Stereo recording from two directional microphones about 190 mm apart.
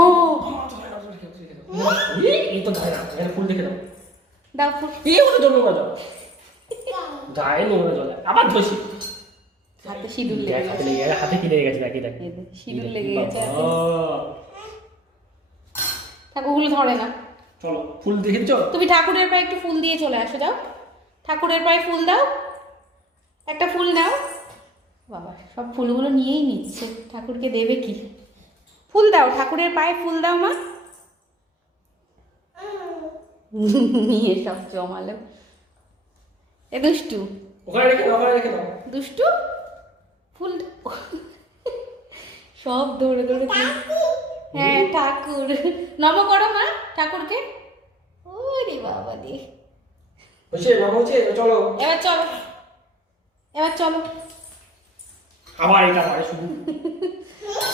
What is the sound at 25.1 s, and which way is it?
A woman's voice, 15° right (ahead or behind).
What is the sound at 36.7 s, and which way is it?
A woman's voice, 30° right (ahead or behind).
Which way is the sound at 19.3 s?
30° right (ahead or behind).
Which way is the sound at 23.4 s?
25° right (ahead or behind).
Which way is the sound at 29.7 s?
20° right (ahead or behind).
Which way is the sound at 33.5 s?
20° right (ahead or behind).